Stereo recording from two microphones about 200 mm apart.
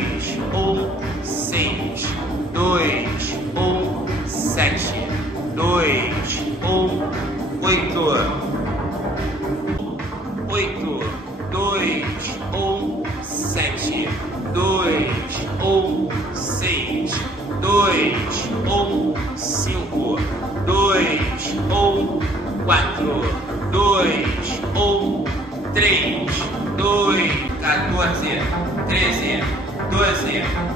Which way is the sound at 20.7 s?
5° right (ahead or behind).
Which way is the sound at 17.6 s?
5° right (ahead or behind).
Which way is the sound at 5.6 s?
10° right (ahead or behind).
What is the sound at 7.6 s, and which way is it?
A man's voice, 15° right (ahead or behind).